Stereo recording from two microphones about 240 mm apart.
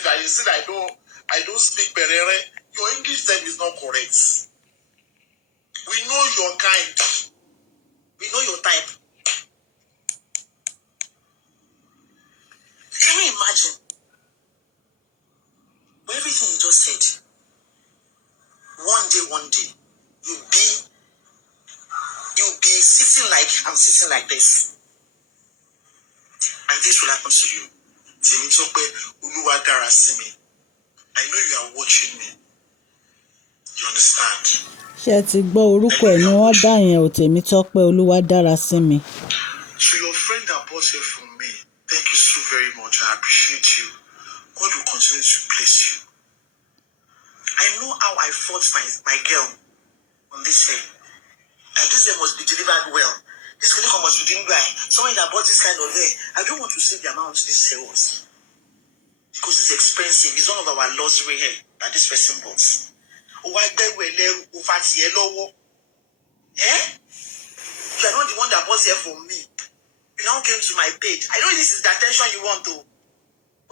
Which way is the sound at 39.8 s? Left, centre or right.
Left.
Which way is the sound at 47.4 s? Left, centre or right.
Left.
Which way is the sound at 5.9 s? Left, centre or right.
Left.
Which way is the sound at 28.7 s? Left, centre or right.
Left.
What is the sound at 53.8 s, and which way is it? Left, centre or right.
Speech, left.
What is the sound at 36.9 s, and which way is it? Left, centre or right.
Speech, left.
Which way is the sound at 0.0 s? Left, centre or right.
Left.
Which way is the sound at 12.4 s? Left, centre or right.
Left.